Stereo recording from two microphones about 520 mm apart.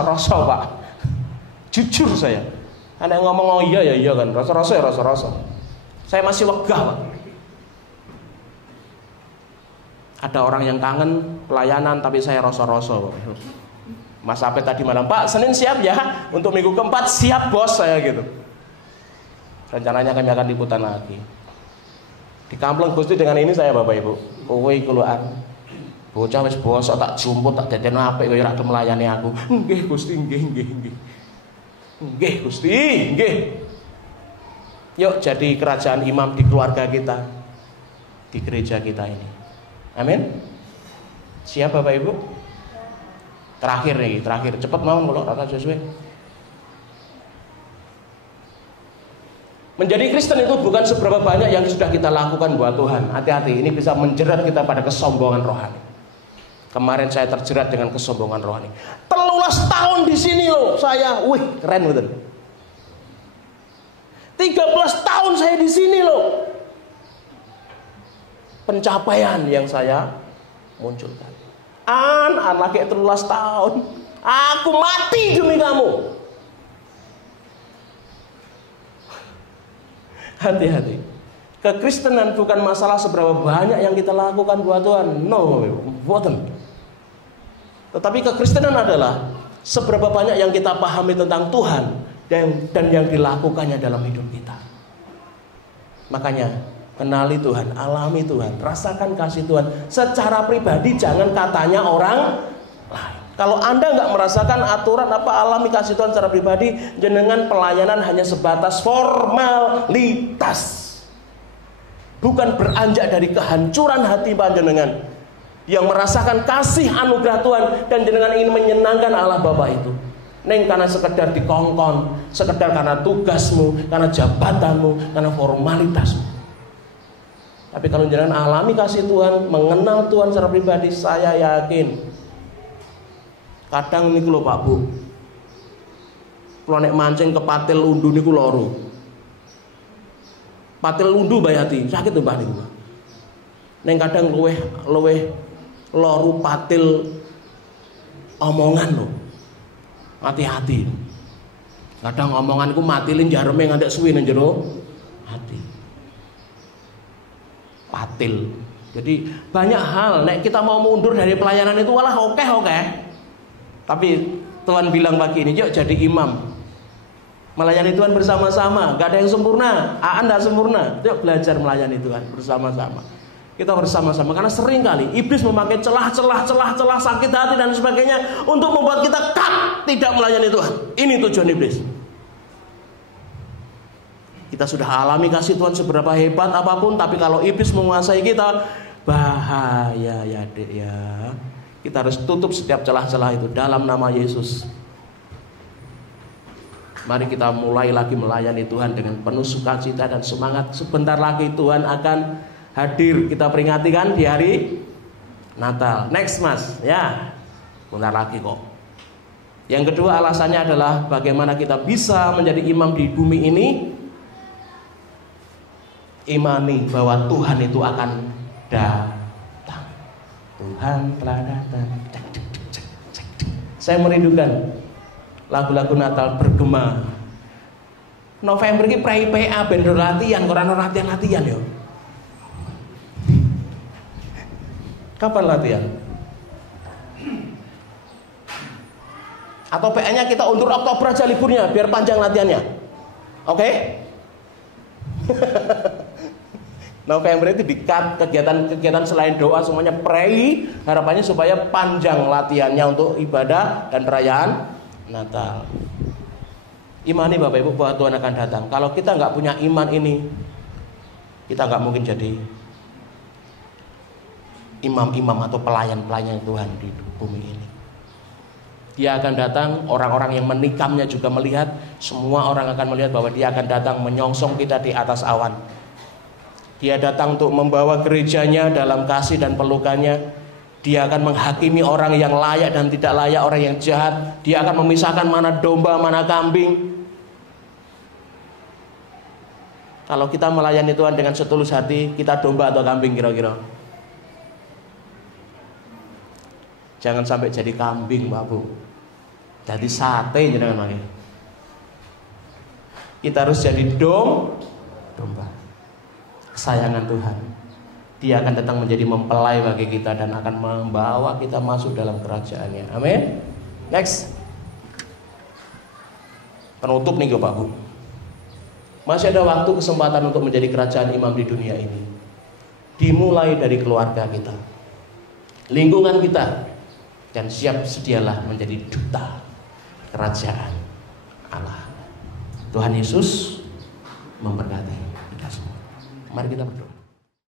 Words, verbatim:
rasa Pak. Jujur saya. Anak ngomong oh iya ya iya kan, rasa-rasa ya rasa-rasa. Saya masih wegah Pak. Ada orang yang kangen pelayanan tapi saya rasa-rasa Pak. Mas Apet tadi malam, Pak Senin siap ya untuk minggu keempat? Siap bos saya gitu. Rencananya kami akan liputan lagi. Di Kampleng Gusti dengan ini saya Bapak Ibu. Kowe keluar. Bocah wis bosok tak jumput tak dadekno apik kaya ora melayani aku. Nggih Gusti, nggih nggih nggih. Nggih Gusti, nggih. Yuk jadi kerajaan imam di keluarga kita, di gereja kita ini. Amin. Siap Bapak Ibu? Terakhir nih, terakhir. Cepet mau kalau rata sesuai. Menjadi Kristen itu bukan seberapa banyak yang sudah kita lakukan buat Tuhan. Hati-hati, ini bisa menjerat kita pada kesombongan rohani. Kemarin saya terjerat dengan kesombongan rohani. Telulas tahun di sini loh saya, wih keren betul. tiga belas tahun saya di sini loh. Pencapaian yang saya munculkan. An, an lagi telulas tahun. Aku mati demi kamu. Hati-hati. Kekristenan bukan masalah seberapa banyak yang kita lakukan buat Tuhan. No, buatan. Tetapi kekristenan adalah seberapa banyak yang kita pahami tentang Tuhan dan, dan yang dilakukannya dalam hidup kita. Makanya kenali Tuhan, alami Tuhan, rasakan kasih Tuhan secara pribadi, jangan katanya orang lain. Kalau Anda nggak merasakan aturan apa alami kasih Tuhan secara pribadi, jenengan pelayanan hanya sebatas formalitas, bukan beranjak dari kehancuran hati panjenengan yang merasakan kasih anugerah Tuhan dan jenengan ingin menyenangkan Allah Bapa itu. Neng karena sekedar dikongkon, sekedar karena tugasmu, karena jabatanmu, karena formalitasmu. Tapi kalau jenengan alami kasih Tuhan, mengenal Tuhan secara pribadi, saya yakin. Kadang niku lho Pak Bu, kalau nek mancing ke patil undu niku loro. Patil undu bayati, sakit tuh Mbak niku. Neng kadang luweh luweh loru patil omongan lho. Hati-hati. Kadang omongan iku matilin jareme ngantek suwi nang jero hati. Patil. Jadi banyak hal nek kita mau mundur dari pelayanan itu walah oke-oke. Tapi Tuhan bilang pagi ini, yuk jadi imam, melayani Tuhan bersama-sama. Gak ada yang sempurna, Anda sempurna. Yuk belajar melayani Tuhan bersama-sama. Kita bersama-sama, karena sering kali iblis memakai celah-celah, celah-celah sakit hati dan sebagainya untuk membuat kita cut, tidak melayani Tuhan. Ini tujuan iblis. Kita sudah alami kasih Tuhan seberapa hebat apapun, tapi kalau iblis menguasai kita, bahaya ya dek ya. Kita harus tutup setiap celah-celah itu dalam nama Yesus. Mari kita mulai lagi melayani Tuhan dengan penuh sukacita dan semangat. Sebentar lagi Tuhan akan hadir. Kita peringati kan di hari Natal. Next mas, ya bentar lagi kok. Yang kedua alasannya adalah bagaimana kita bisa menjadi imam di bumi ini. Imani bahwa Tuhan itu akan datang. Tuhan telah datang. Saya merindukan lagu-lagu Natal bergema. November ini prai P A ben latihan, koran latihan-latihan yo. Kapan latihan? Atau P A-nya kita undur Oktober aja liburnya biar panjang latihannya. Oke? Okay? November itu di-cut kegiatan-kegiatan selain doa semuanya pray, harapannya supaya panjang latihannya untuk ibadah dan perayaan Natal. Imani Bapak Ibu bahwa Tuhan akan datang. Kalau kita nggak punya iman ini, kita nggak mungkin jadi imam-imam atau pelayan-pelayan Tuhan di bumi ini. Dia akan datang, orang-orang yang menikamnya juga melihat, semua orang akan melihat bahwa dia akan datang menyongsong kita di atas awan. Dia datang untuk membawa gerejanya dalam kasih dan pelukannya. Dia akan menghakimi orang yang layak dan tidak layak, orang yang jahat. Dia akan memisahkan mana domba, mana kambing. Kalau kita melayani Tuhan dengan setulus hati, kita domba atau kambing kira-kira? Jangan sampai jadi kambing Pak Bu, jadi sate jangan lagi. Kita harus jadi dom, domba kesayangan Tuhan. Dia akan datang menjadi mempelai bagi kita dan akan membawa kita masuk dalam kerajaannya. Amin. Next. Penutup nih Pak Bu. Masih ada waktu kesempatan untuk menjadi kerajaan imam di dunia ini. Dimulai dari keluarga kita, lingkungan kita, dan siap sedialah menjadi duta kerajaan Allah. Tuhan Yesus memberkati kita semua. Mari kita berdoa.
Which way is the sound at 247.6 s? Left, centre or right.
Left.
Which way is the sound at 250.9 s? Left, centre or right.
Left.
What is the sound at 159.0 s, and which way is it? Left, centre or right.
A woman's voice, left.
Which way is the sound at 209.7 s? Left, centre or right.
Left.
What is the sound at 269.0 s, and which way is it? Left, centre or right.
A man's voice, left.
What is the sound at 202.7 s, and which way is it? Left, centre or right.
A man's voice, left.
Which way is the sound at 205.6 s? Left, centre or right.
Left.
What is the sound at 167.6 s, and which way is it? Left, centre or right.
A woman's voice, left.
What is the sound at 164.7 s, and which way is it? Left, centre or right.
A man's voice, left.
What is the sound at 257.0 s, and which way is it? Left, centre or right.
A man's voice, left.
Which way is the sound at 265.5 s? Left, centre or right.
Left.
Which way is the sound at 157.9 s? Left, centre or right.
Left.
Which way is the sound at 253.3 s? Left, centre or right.
Left.